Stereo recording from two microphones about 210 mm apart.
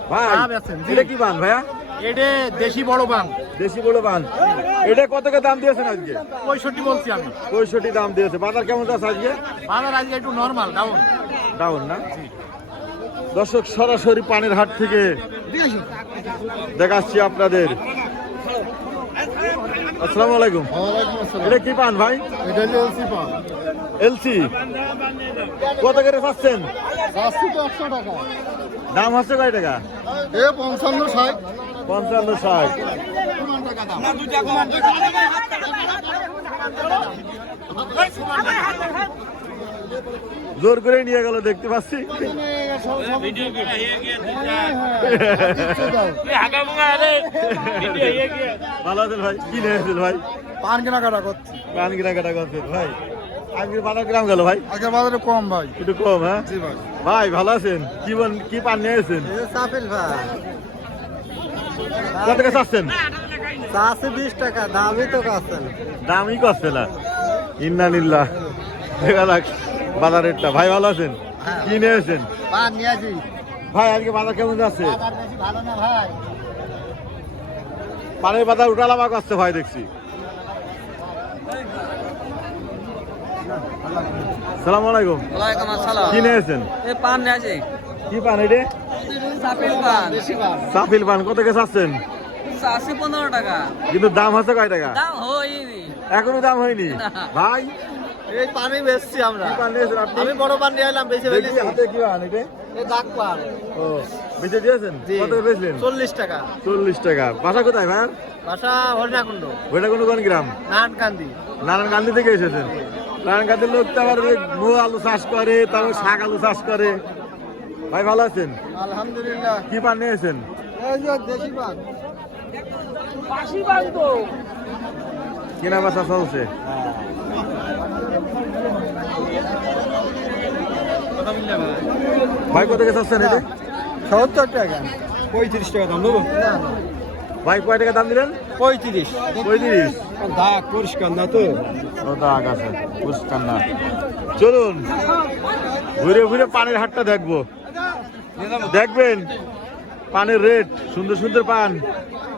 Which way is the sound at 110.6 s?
10° right (ahead or behind).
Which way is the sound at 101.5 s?
15° left (ahead or behind).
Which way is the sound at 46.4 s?
5° right (ahead or behind).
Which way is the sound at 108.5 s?
10° right (ahead or behind).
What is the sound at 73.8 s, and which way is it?
A man's voice, 5° left (ahead or behind).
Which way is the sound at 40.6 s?
15° left (ahead or behind).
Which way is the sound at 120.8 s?
10° right (ahead or behind).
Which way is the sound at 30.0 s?
20° right (ahead or behind).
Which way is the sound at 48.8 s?
5° left (ahead or behind).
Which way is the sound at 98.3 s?
5° right (ahead or behind).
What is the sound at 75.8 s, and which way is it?
A man's voice, 50° right (ahead or behind).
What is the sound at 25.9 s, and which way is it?
A man's voice, 10° left (ahead or behind).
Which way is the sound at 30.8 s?
10° right (ahead or behind).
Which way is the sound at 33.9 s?
30° right (ahead or behind).